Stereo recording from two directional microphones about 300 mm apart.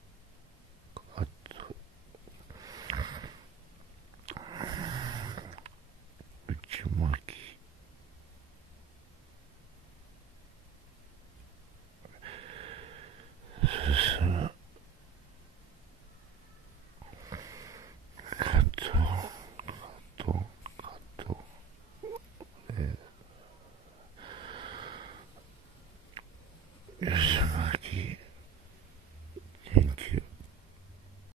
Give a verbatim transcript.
内巻き進むカトカトカトえー、吉巻き研究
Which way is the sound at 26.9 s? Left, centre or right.
Centre.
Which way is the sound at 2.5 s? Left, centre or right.
Centre.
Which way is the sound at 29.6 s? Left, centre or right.
Centre.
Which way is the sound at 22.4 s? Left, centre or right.
Centre.